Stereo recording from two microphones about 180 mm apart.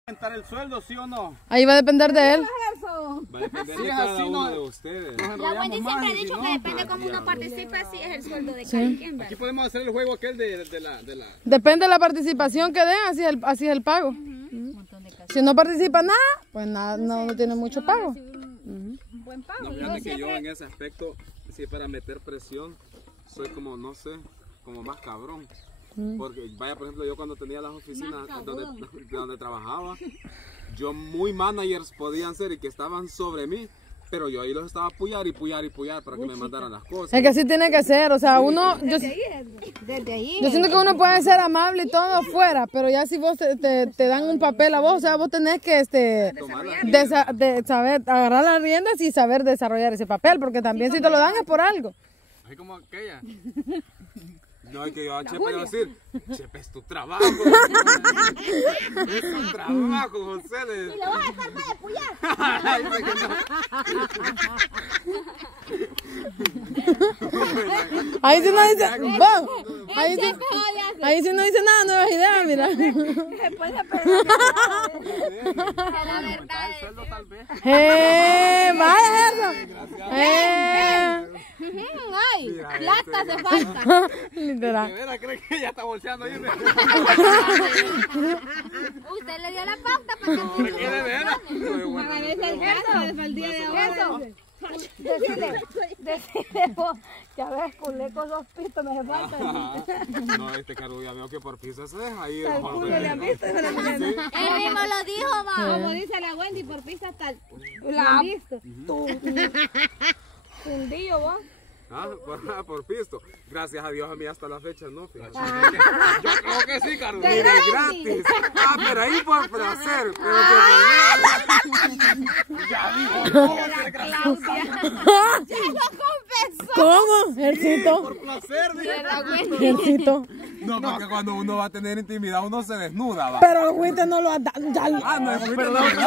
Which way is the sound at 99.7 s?
50° left (ahead or behind).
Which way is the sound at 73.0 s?
20° right (ahead or behind).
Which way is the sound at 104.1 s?
15° left (ahead or behind).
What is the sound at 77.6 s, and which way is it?
Speech, 10° right (ahead or behind).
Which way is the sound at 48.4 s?
35° right (ahead or behind).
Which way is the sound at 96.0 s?
10° left (ahead or behind).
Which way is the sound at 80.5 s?
5° right (ahead or behind).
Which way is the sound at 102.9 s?
65° left (ahead or behind).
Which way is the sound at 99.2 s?
30° right (ahead or behind).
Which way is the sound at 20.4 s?
65° right (ahead or behind).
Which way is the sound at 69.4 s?
30° right (ahead or behind).